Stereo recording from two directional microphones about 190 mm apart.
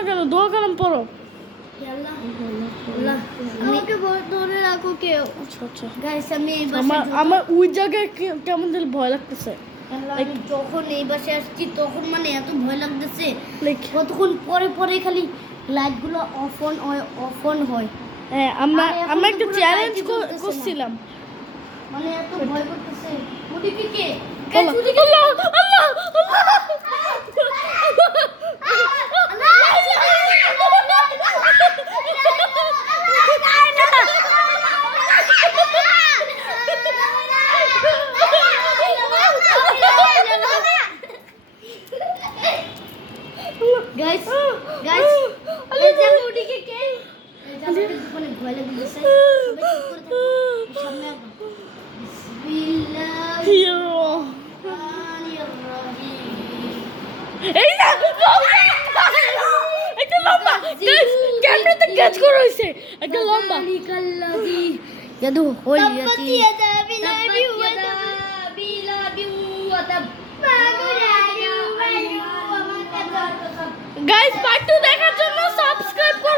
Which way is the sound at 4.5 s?
60° left (ahead or behind).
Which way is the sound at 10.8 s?
45° right (ahead or behind).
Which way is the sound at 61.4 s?
15° right (ahead or behind).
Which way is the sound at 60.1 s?
5° right (ahead or behind).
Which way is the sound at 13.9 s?
30° right (ahead or behind).